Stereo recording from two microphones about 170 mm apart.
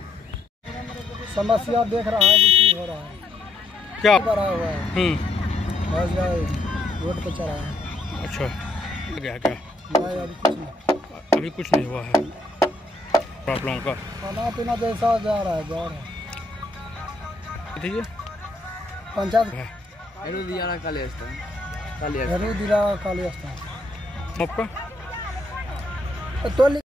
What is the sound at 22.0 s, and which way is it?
Speech, 50° left (ahead or behind).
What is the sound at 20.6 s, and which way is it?
Speech, 65° left (ahead or behind).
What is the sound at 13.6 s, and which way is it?
Speech, 5° left (ahead or behind).